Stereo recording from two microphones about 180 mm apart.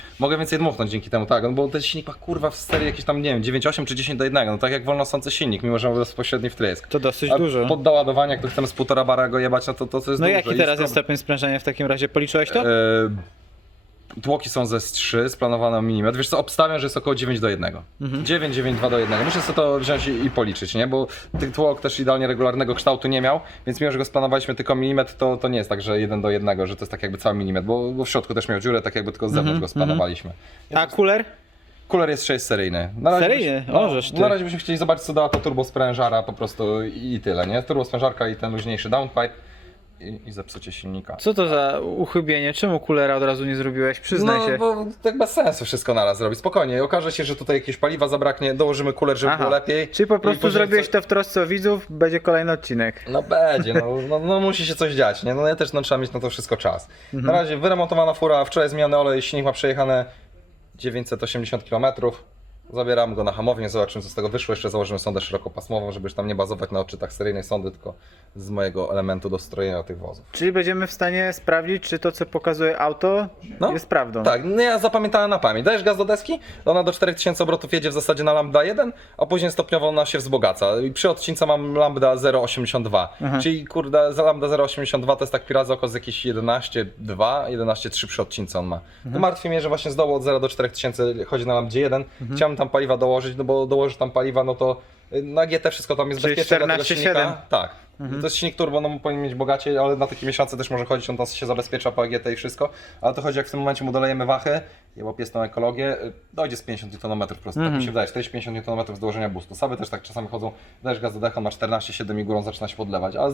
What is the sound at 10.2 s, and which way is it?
A man's voice, 40° right (ahead or behind).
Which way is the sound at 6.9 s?
40° right (ahead or behind).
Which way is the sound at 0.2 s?
10° right (ahead or behind).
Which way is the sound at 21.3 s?
15° right (ahead or behind).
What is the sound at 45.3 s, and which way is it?
Speech, 5° right (ahead or behind).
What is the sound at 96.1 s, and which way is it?
A man's voice, 20° right (ahead or behind).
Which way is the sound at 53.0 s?
Centre (ahead or behind).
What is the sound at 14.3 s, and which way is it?
Speech, 10° right (ahead or behind).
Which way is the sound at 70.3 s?
20° right (ahead or behind).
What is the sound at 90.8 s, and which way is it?
A man's voice, centre (ahead or behind).